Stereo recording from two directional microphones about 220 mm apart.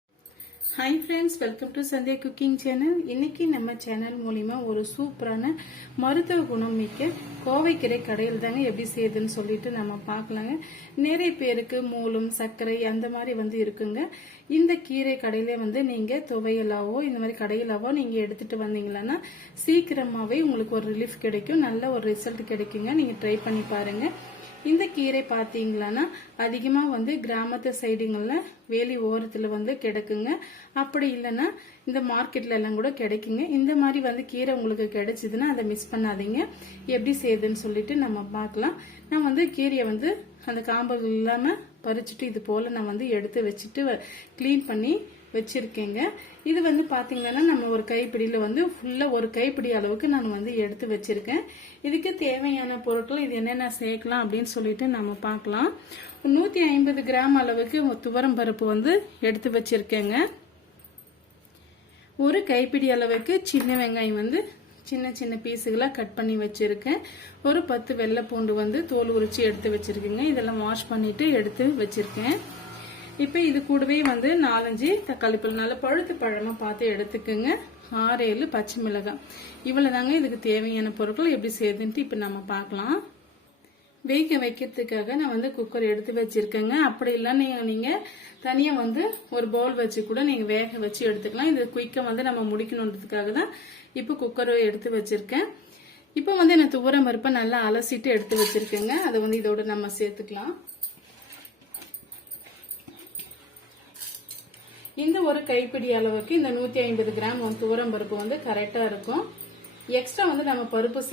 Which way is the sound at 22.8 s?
40° left (ahead or behind).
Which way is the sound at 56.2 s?
40° left (ahead or behind).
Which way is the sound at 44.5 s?
40° left (ahead or behind).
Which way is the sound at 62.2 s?
50° left (ahead or behind).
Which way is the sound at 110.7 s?
20° left (ahead or behind).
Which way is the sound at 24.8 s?
40° left (ahead or behind).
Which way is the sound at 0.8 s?
50° left (ahead or behind).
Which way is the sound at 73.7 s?
50° left (ahead or behind).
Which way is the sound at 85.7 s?
45° left (ahead or behind).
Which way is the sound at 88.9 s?
50° left (ahead or behind).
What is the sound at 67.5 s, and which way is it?
A woman's voice, 45° left (ahead or behind).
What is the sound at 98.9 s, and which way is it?
Speech, 40° left (ahead or behind).